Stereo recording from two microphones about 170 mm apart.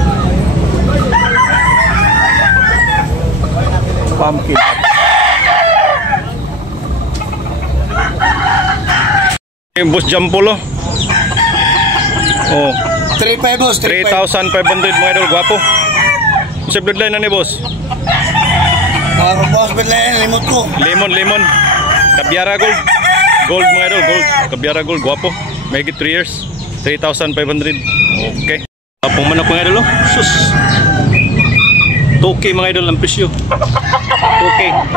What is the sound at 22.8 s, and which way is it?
Chicken, 70° right (ahead or behind).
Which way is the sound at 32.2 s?
5° left (ahead or behind).